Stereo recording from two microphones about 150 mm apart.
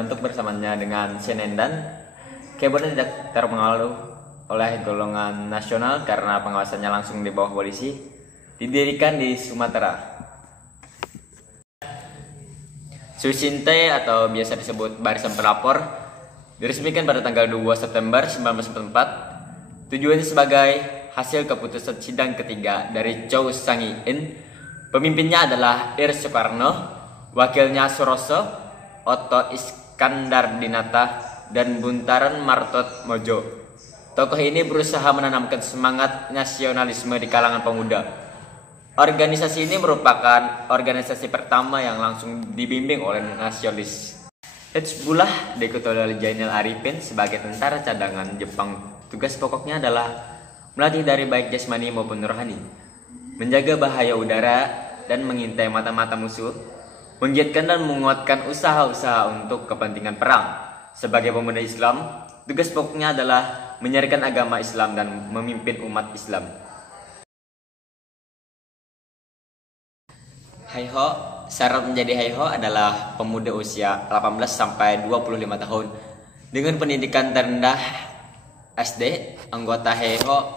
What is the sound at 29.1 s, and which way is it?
A man's voice, 25° right (ahead or behind).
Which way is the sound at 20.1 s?
25° right (ahead or behind).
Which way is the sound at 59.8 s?
20° right (ahead or behind).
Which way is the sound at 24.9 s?
25° right (ahead or behind).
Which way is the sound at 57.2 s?
20° right (ahead or behind).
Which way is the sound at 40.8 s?
25° right (ahead or behind).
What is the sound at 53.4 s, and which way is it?
A man's voice, 20° right (ahead or behind).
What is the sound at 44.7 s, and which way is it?
A man's voice, 20° right (ahead or behind).